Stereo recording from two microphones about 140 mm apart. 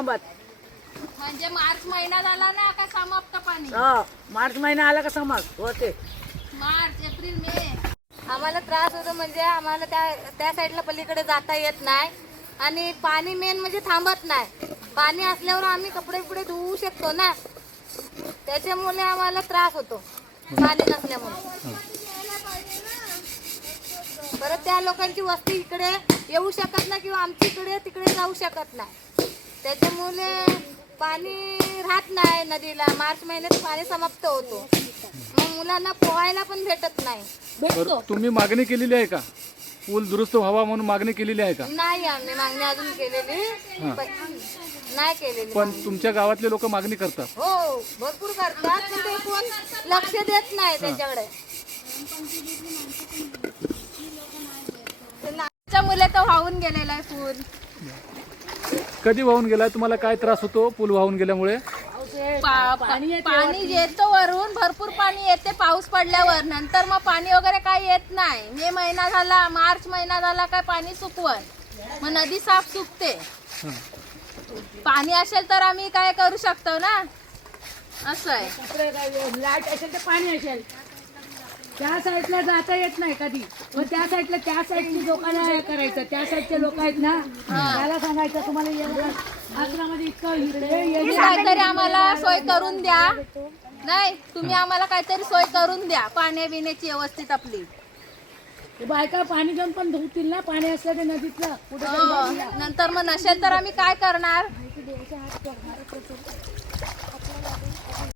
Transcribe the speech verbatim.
म्हणजे मार्च महिना झाला ना का समाप्त पाणी? हो, मार्च महिना आला का समाप्त होते. मार्च एप्रिल मे आम्हाला त्रास होतो, म्हणजे आम्हाला त्या त्या साईडला पलीकडे जाता येत नाही आणि पाणी मेन म्हणजे थांबत नाही. पाणी असल्यावर आम्ही कपडे पुढे धुवू शकतो ना, त्याच्यामुळे आम्हाला त्रास होतो पाणी नसल्यामुळे. परत त्या लोकांची वस्ती इकडे येऊ शकत नाही किंवा आमची इकडे तिकडे जाऊ शकत नाही, त्याच्यामुळे पाणी राहत नाही नदीला. मार्च महिन्यात पाणी समाप्त होतो, मग मुलांना पोहायला पण भेटत नाही. तुम्ही मागणी केलेली आहे का पूल दुरुस्त व्हावा म्हणून मागणी केलेली आहे का? नाही, आम्ही मागणी अजून केलेली नाही केलेली. पण तुमच्या गावातले लोक मागणी करतात? हो, भरपूर करतात, पण ते कोण लक्ष देत नाही त्याच्याकडे. मुले तर वाहून गेलेला आहे पूल. कधी वाहून गेलाय? तुम्हाला काय त्रास होतो पूल वाहून गेल्यामुळे? पाणी येतो वरून, भरपूर पाणी येते पाऊस पडल्यावर, नंतर मग पाणी वगैरे काही येत नाही. मे महिना झाला, मार्च महिना झाला काय पाणी सुकवत, मग नदी साफ सुकते. पाणी असेल तर आम्ही काय करू शकतो ना, असं आहे. लाईट असेल तर पाणी असेल, त्या साईडला जाता येत नाही कधी, पण त्या साईडला त्या साईडची लोकांना करायचं. त्या साईडचे लोक आहेत ना, त्याला सांगायचं तुम्हाला आश्रमामध्ये इतकं काहीतरी आम्हाला सोय करून द्या. नाही, तुम्ही आम्हाला काहीतरी सोय करून द्या पाण्या बिण्याची व्यवस्थित. आपली बायका पाणी घेऊन पण धुतील ना, पाणी असलं ते नदीतलं कुठे, नंतर मग नसेल तर आम्ही काय करणार?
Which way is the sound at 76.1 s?
Centre (ahead or behind).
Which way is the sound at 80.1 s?
30° right (ahead or behind).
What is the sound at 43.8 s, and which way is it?
A child's voice, 10° right (ahead or behind).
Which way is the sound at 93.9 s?
30° left (ahead or behind).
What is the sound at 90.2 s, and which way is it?
A woman's voice, 40° right (ahead or behind).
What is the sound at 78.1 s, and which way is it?
Speech, centre (ahead or behind).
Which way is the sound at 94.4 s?
5° left (ahead or behind).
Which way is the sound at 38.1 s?
5° right (ahead or behind).